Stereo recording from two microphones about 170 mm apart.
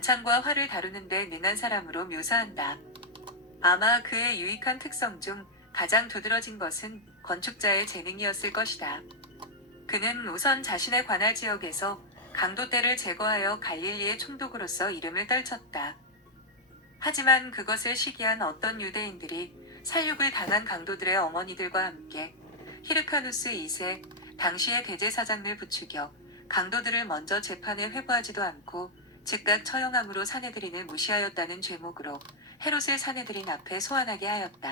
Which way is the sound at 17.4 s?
20° left (ahead or behind).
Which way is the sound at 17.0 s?
20° left (ahead or behind).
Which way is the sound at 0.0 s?
20° left (ahead or behind).